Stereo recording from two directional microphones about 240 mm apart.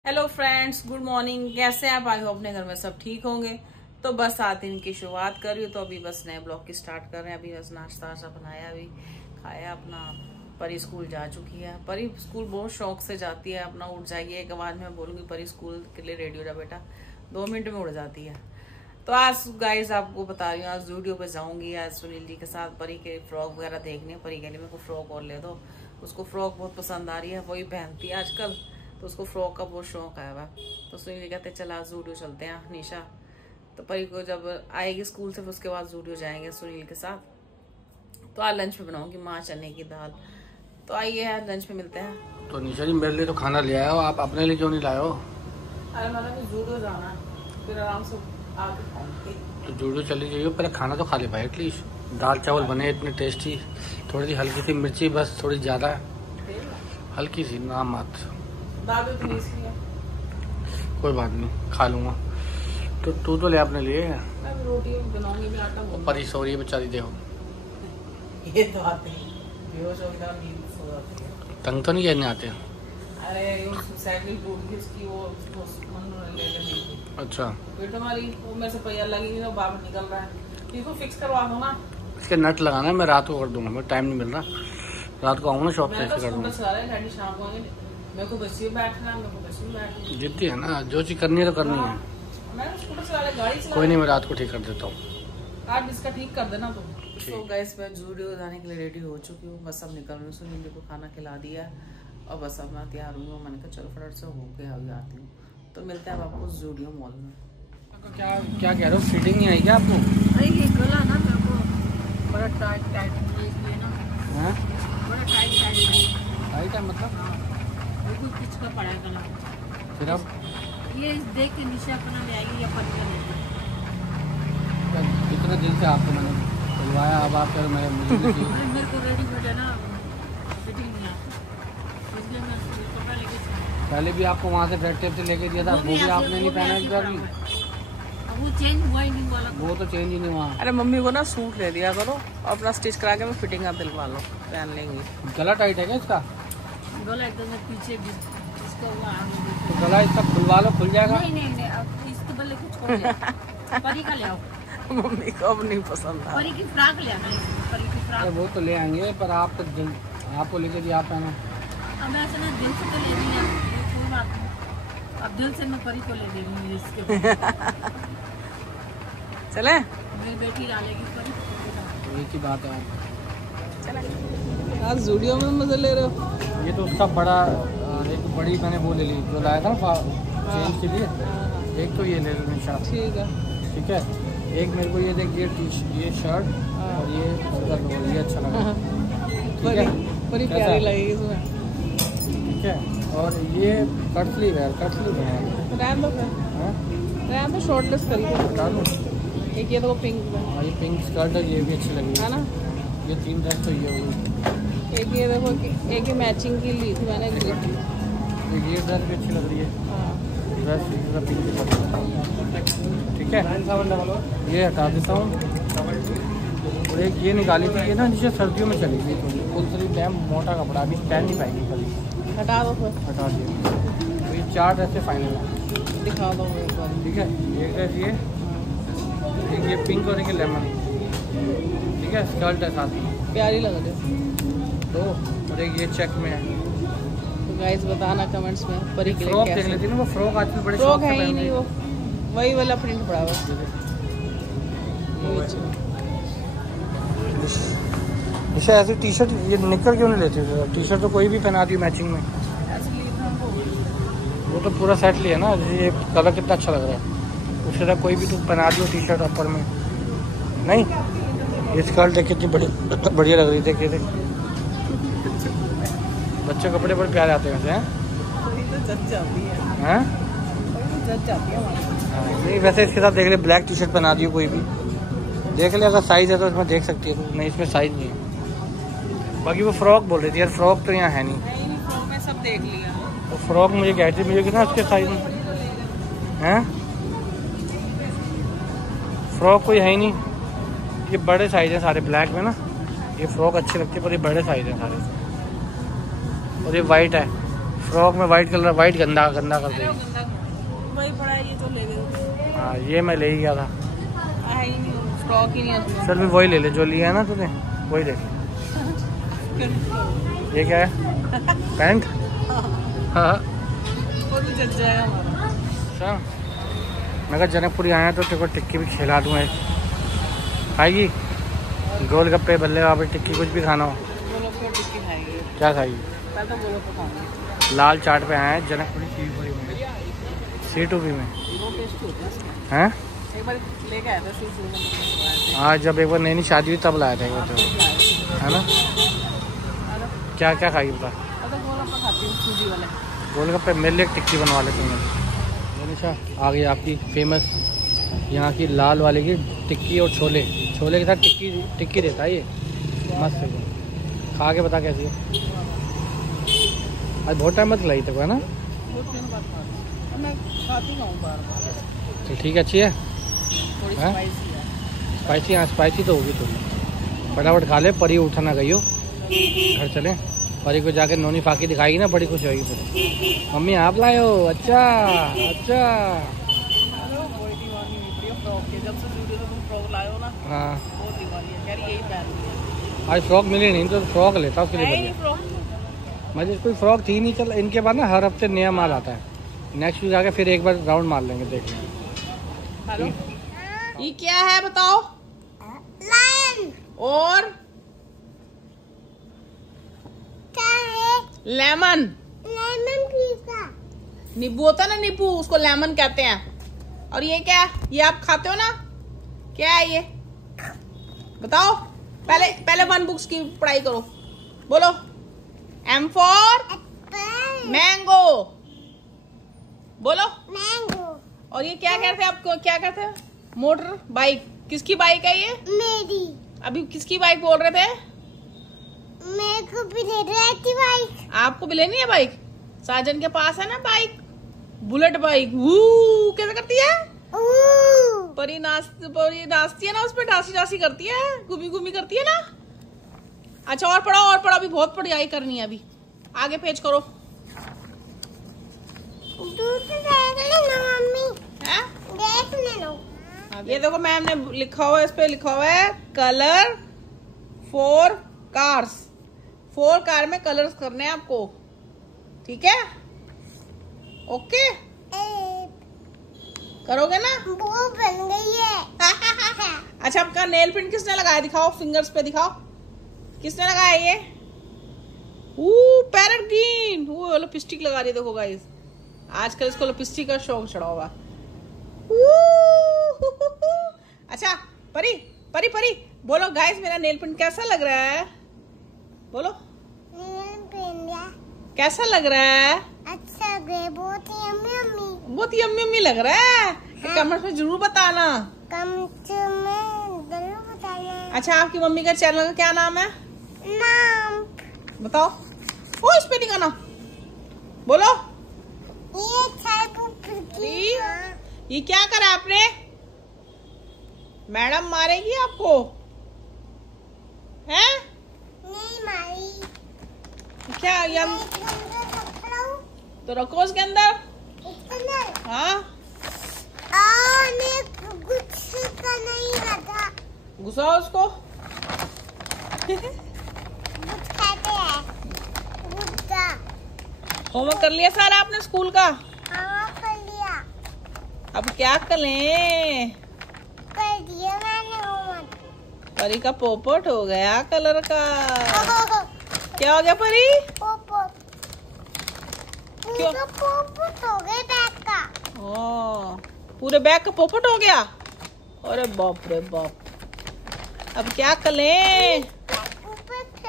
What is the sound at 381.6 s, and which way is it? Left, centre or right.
Speech, left.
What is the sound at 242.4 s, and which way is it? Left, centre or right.
Speech, centre.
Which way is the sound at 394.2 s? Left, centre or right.
Centre.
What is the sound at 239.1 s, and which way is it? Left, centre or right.
Speech, centre.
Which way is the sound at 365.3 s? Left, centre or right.
Centre.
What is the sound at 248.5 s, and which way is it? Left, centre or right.
Speech, centre.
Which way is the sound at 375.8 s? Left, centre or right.
Centre.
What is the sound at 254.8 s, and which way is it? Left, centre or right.
Speech, centre.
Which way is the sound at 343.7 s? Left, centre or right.
Centre.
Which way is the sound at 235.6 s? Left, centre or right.
Centre.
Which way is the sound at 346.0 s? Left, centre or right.
Centre.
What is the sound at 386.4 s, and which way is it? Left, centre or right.
Speech, centre.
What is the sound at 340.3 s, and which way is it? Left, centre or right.
Speech, centre.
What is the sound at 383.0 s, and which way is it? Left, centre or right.
Speech, centre.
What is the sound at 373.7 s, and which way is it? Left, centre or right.
Speech, centre.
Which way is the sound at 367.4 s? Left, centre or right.
Centre.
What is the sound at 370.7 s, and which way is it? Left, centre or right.
Speech, centre.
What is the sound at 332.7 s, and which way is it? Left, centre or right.
Speech, centre.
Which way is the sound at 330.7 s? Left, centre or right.
Centre.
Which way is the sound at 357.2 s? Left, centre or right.
Centre.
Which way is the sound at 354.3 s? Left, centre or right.
Centre.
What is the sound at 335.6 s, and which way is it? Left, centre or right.
Speech, centre.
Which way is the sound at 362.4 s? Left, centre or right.
Centre.